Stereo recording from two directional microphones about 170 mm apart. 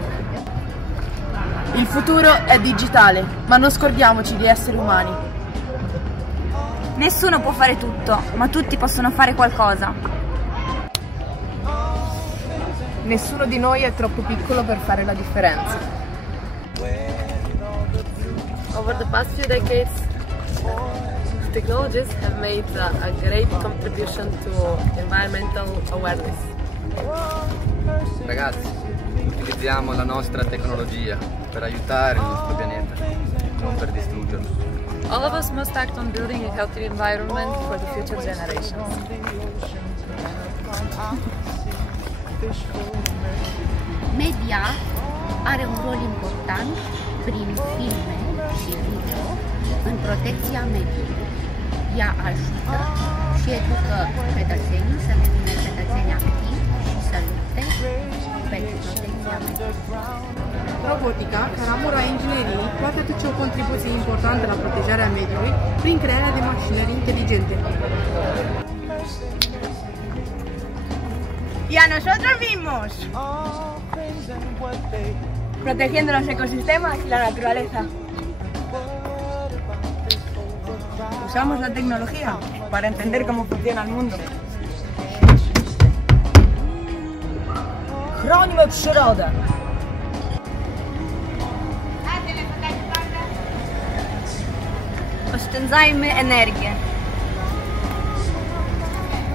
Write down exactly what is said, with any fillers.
Il futuro è digitale, ma non scordiamoci di esseri umani. Nessuno può fare tutto, ma tutti possono fare qualcosa. Nessuno di noi è troppo piccolo per fare la differenza. Over the past few decades, technologies have made a, a great contribution to environmental awareness. Ragazzi, utilizziamo la nostra tecnologia per aiutare il nostro pianeta, non per distruggerlo. All of us must act on building a healthy environment for the future generations. Media are un rol important prin filme și video în protecția mediului. Ea ajută și educă cetățenii să devină cetățeni activi și să lupte pentru protecția mediului. Robotica, ca ramură a ingineriei, poate aduce o contribuție importantă la protejarea mediului prin crearea de mașinării inteligente. Y a nosotros mismos, protegiendo los ecosistemas y la naturaleza. Usamos la tecnología para entender cómo funciona el mundo. Chronimy przyrodę. Oszczędzajmy energię.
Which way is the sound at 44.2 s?
Centre (ahead or behind).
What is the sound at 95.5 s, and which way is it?
A woman's voice, 5° left (ahead or behind).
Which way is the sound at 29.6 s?
5° left (ahead or behind).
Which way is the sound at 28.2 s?
5° left (ahead or behind).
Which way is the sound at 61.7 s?
20° left (ahead or behind).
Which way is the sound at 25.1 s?
10° left (ahead or behind).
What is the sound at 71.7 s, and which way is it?
Speech, centre (ahead or behind).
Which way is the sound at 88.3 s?
20° left (ahead or behind).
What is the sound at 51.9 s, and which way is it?
Speech, 5° left (ahead or behind).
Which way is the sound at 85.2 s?
Centre (ahead or behind).